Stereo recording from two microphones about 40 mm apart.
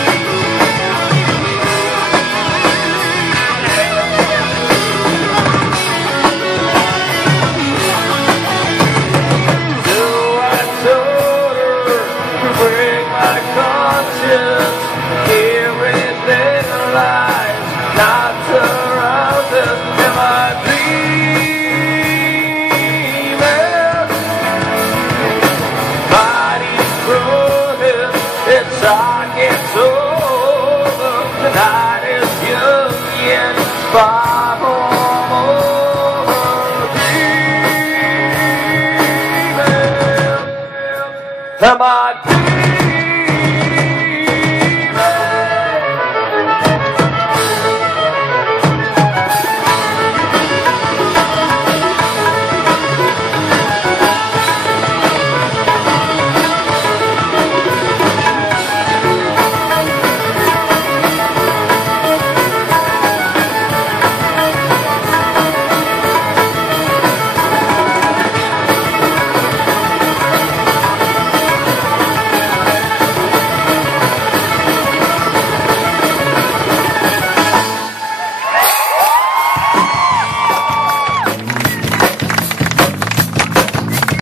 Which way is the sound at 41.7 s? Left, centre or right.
Centre.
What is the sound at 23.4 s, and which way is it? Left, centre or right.
Music, centre.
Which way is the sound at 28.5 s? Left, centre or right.
Centre.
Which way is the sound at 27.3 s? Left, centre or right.
Right.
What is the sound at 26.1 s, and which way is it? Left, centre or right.
Music, centre.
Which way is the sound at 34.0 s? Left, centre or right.
Centre.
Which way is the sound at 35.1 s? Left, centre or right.
Right.